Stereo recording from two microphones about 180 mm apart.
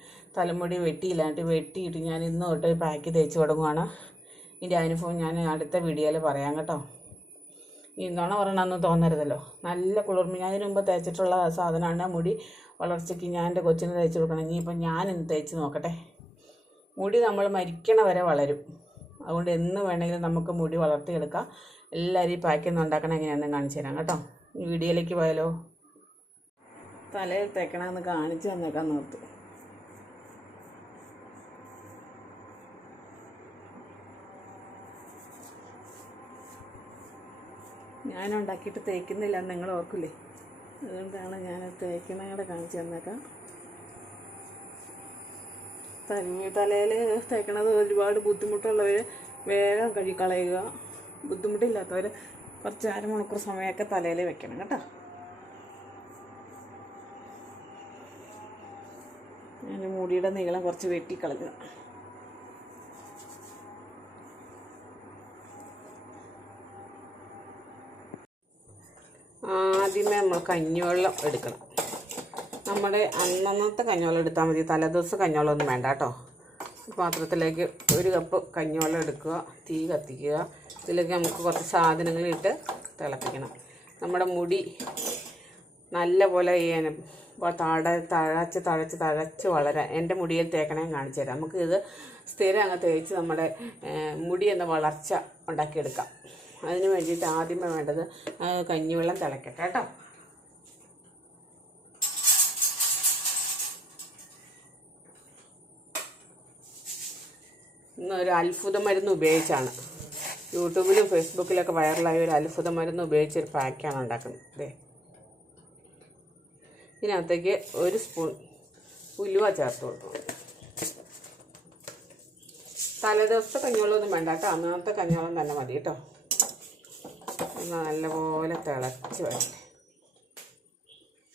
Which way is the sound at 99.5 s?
5° left (ahead or behind).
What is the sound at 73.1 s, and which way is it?
Speech, 35° right (ahead or behind).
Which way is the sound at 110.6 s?
5° right (ahead or behind).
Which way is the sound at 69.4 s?
Centre (ahead or behind).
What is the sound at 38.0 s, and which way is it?
A woman's voice, 10° left (ahead or behind).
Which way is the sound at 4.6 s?
Centre (ahead or behind).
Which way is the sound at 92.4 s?
10° right (ahead or behind).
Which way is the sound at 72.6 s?
15° right (ahead or behind).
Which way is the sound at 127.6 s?
15° right (ahead or behind).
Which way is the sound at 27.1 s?
5° left (ahead or behind).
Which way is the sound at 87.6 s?
10° left (ahead or behind).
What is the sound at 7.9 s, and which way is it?
Speech, centre (ahead or behind).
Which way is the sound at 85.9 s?
Centre (ahead or behind).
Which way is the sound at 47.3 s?
10° left (ahead or behind).